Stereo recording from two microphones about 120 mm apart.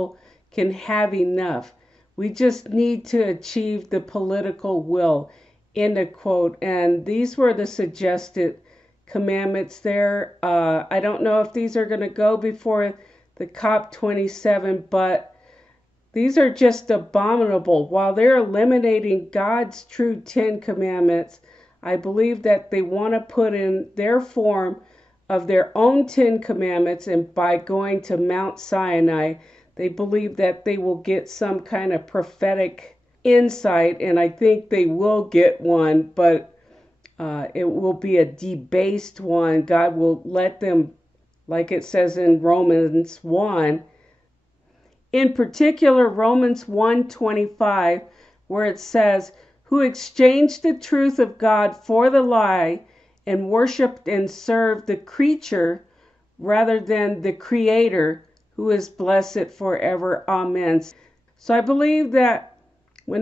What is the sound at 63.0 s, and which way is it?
Clicking, 5° left (ahead or behind).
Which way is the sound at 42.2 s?
5° left (ahead or behind).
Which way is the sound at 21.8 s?
5° left (ahead or behind).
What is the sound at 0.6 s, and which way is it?
Speech, 5° left (ahead or behind).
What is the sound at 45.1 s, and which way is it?
Speech, 5° left (ahead or behind).